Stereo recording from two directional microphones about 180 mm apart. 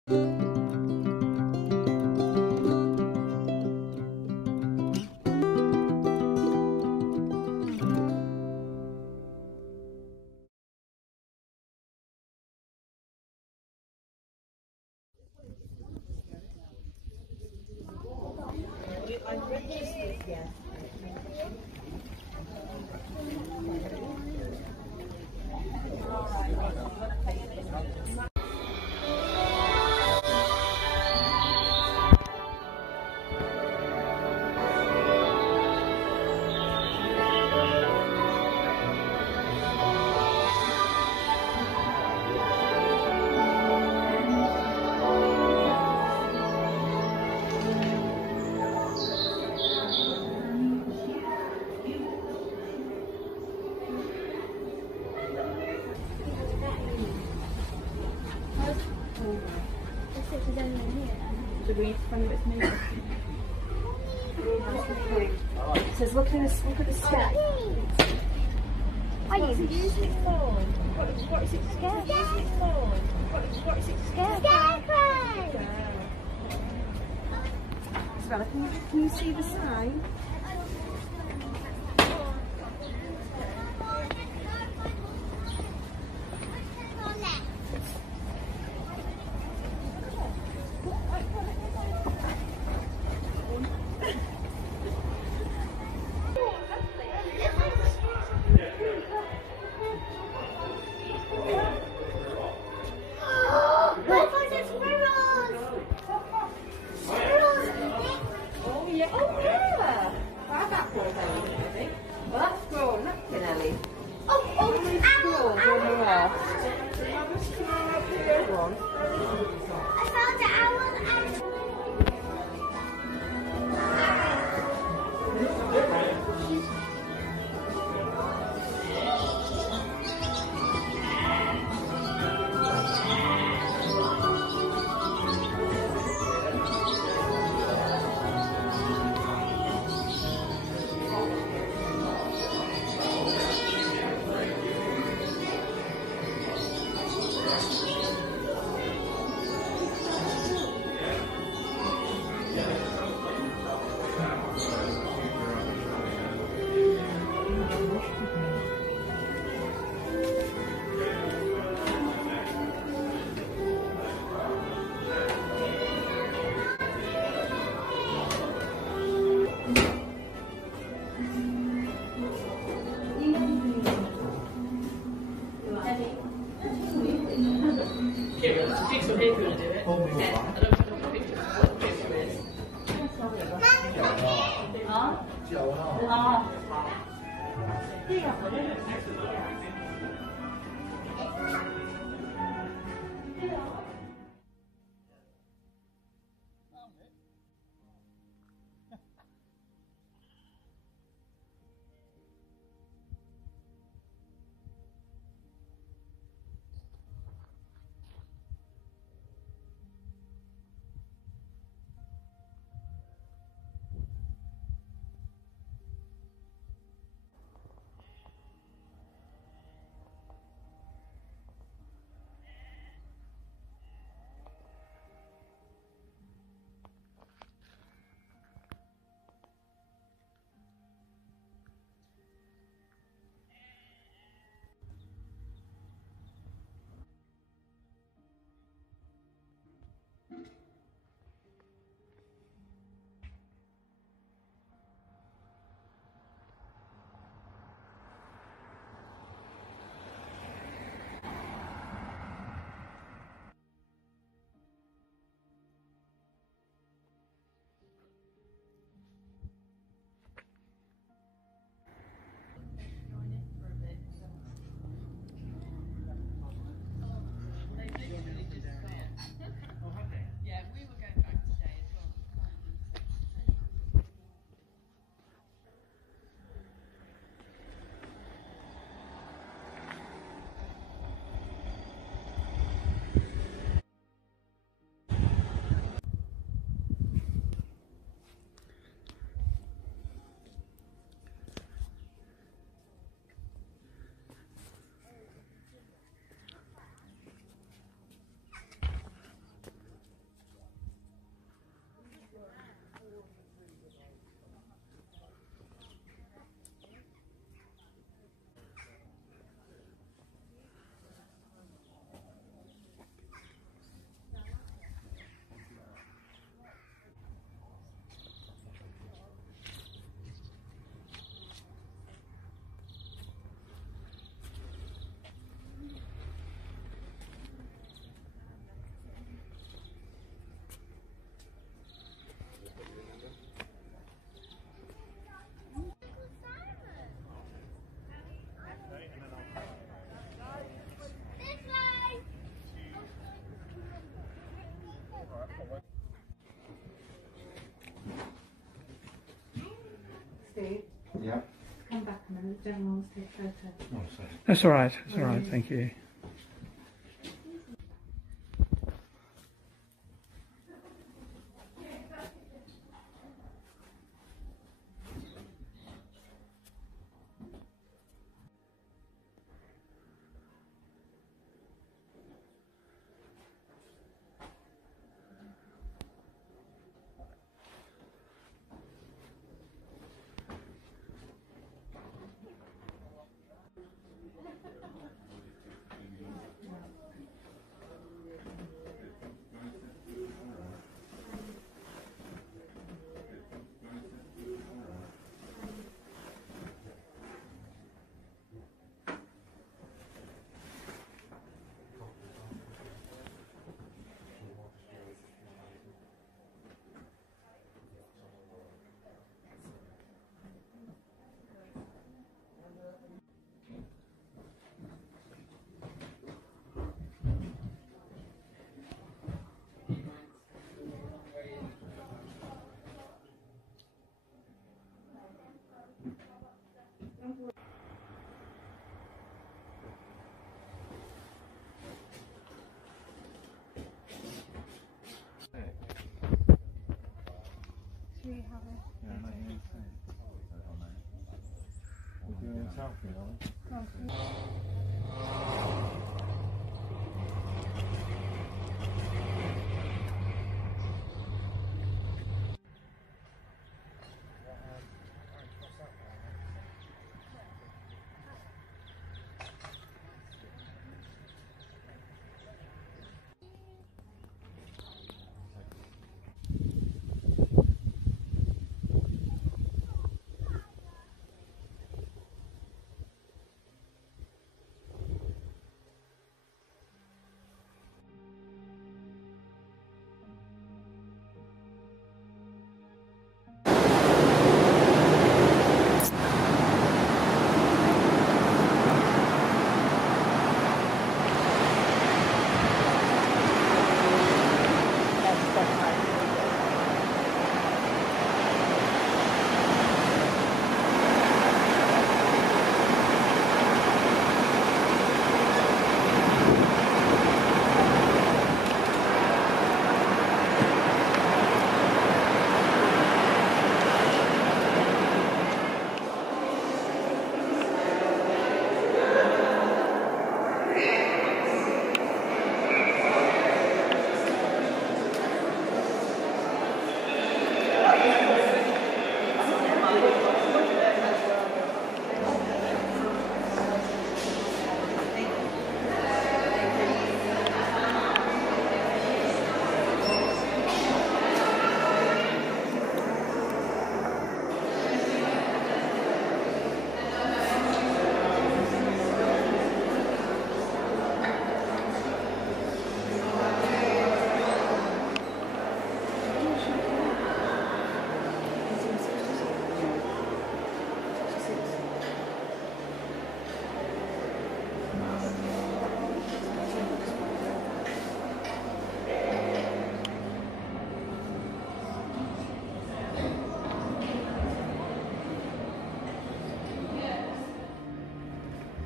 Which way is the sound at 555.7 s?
Centre (ahead or behind).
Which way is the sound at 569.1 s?
Centre (ahead or behind).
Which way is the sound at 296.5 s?
5° left (ahead or behind).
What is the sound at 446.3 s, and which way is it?
Vehicle, 15° right (ahead or behind).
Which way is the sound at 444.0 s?
30° right (ahead or behind).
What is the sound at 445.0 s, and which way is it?
Music, 20° right (ahead or behind).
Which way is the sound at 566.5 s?
Centre (ahead or behind).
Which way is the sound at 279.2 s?
15° left (ahead or behind).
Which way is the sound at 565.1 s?
Centre (ahead or behind).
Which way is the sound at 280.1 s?
10° right (ahead or behind).